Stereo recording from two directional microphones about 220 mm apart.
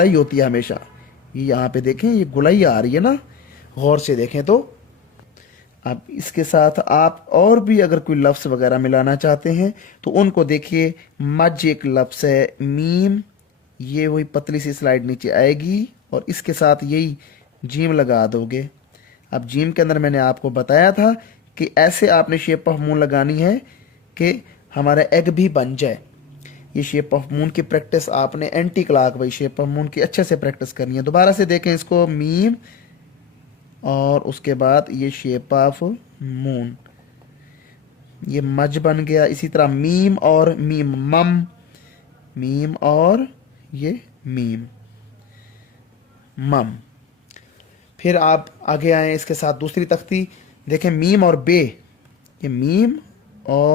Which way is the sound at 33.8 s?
40° left (ahead or behind).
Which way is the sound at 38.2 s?
45° left (ahead or behind).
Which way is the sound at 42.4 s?
40° left (ahead or behind).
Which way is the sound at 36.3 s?
50° left (ahead or behind).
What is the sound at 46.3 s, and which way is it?
Speech, 45° left (ahead or behind).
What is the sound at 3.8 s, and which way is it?
Speech, 30° left (ahead or behind).